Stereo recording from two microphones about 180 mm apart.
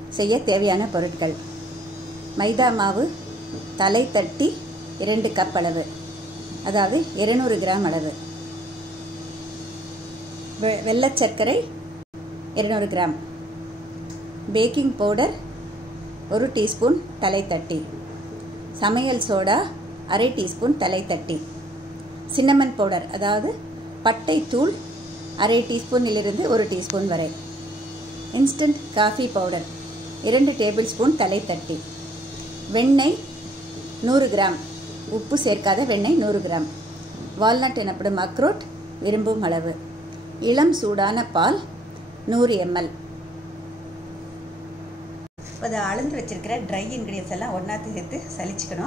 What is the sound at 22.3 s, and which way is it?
A woman's voice, 25° right (ahead or behind).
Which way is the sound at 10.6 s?
30° right (ahead or behind).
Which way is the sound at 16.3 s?
25° right (ahead or behind).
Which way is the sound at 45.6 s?
Centre (ahead or behind).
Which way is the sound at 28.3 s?
25° right (ahead or behind).